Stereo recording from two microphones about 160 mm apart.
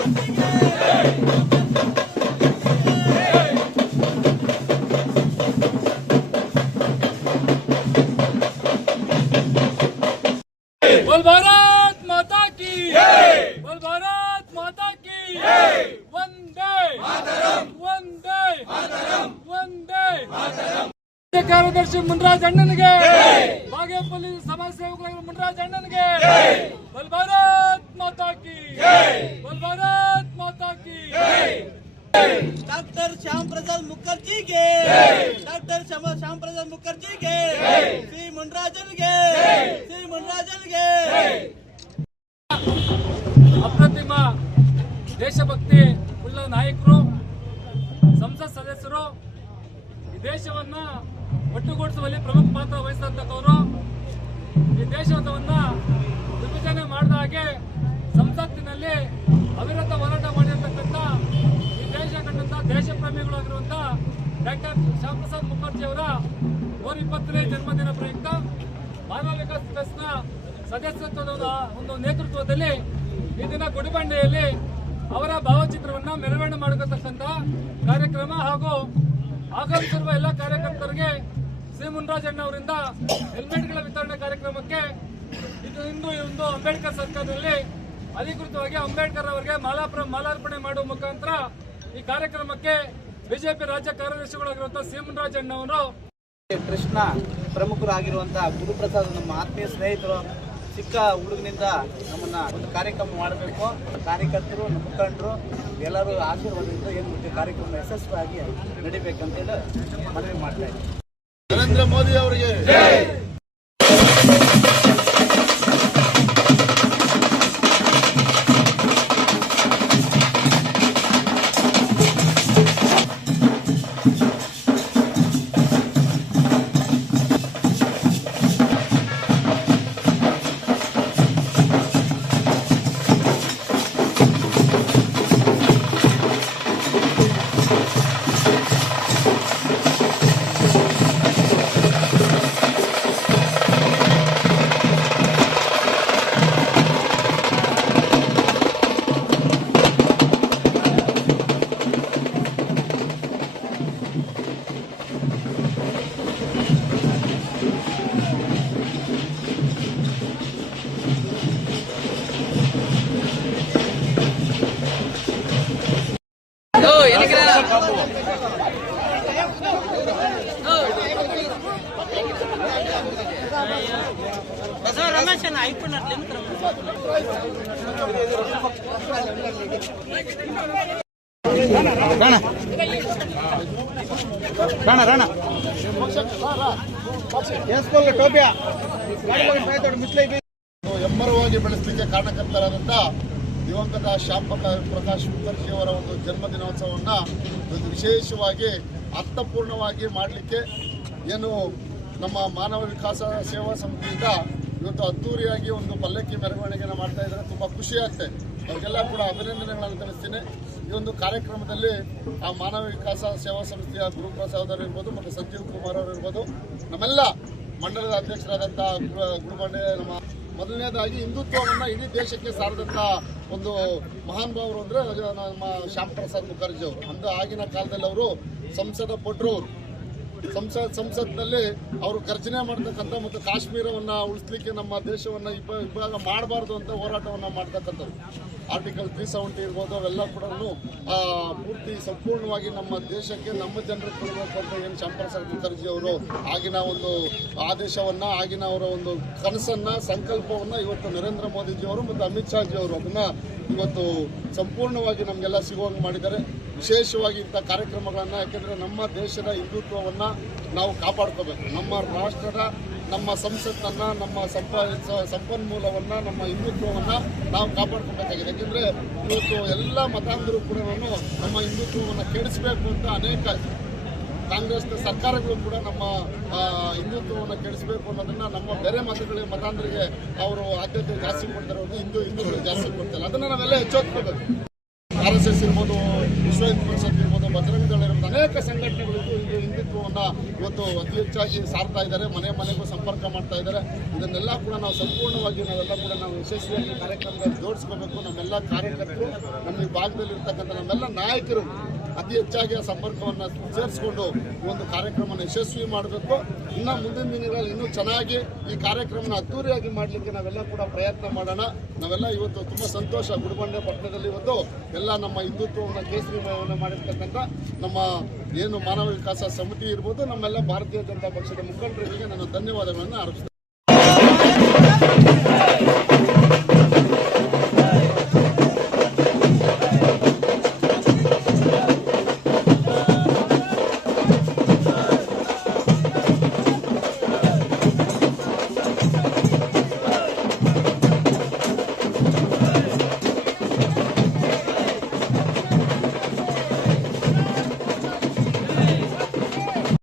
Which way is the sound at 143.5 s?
Centre (ahead or behind).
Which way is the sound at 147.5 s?
15° left (ahead or behind).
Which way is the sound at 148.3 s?
25° left (ahead or behind).